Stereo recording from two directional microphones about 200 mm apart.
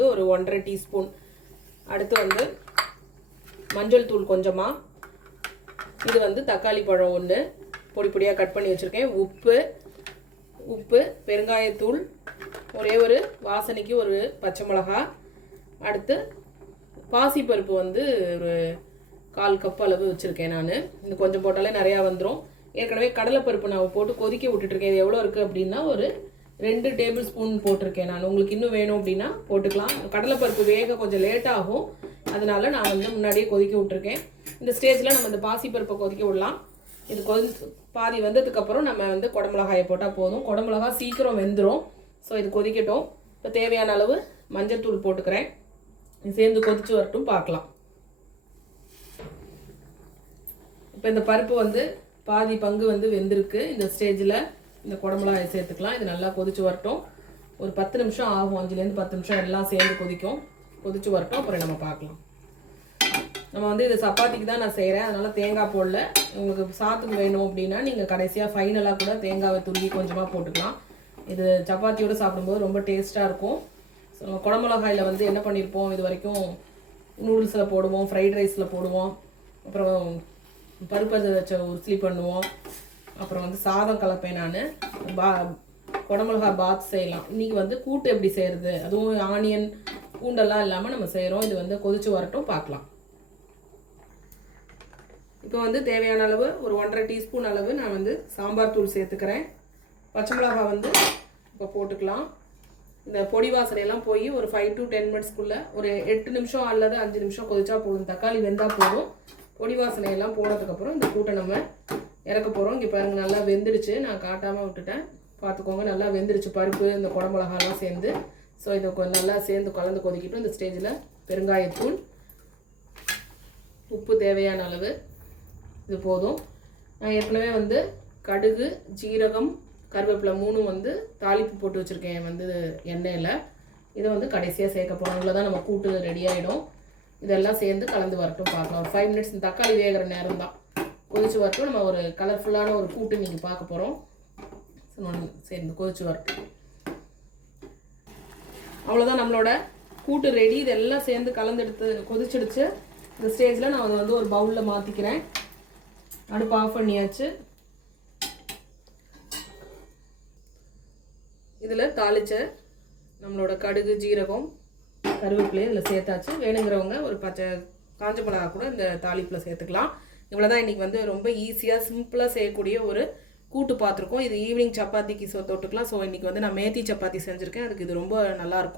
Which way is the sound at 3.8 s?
30° left (ahead or behind).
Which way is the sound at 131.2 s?
45° left (ahead or behind).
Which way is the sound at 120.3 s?
45° left (ahead or behind).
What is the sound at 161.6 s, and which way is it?
Speech, 45° left (ahead or behind).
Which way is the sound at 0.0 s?
35° left (ahead or behind).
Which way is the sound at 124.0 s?
45° left (ahead or behind).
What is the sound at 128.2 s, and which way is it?
Speech, 45° left (ahead or behind).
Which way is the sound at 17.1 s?
40° left (ahead or behind).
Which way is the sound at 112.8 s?
40° left (ahead or behind).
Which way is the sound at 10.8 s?
40° left (ahead or behind).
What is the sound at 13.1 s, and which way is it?
Speech, 35° left (ahead or behind).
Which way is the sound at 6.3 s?
35° left (ahead or behind).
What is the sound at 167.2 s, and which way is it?
Speech, 40° left (ahead or behind).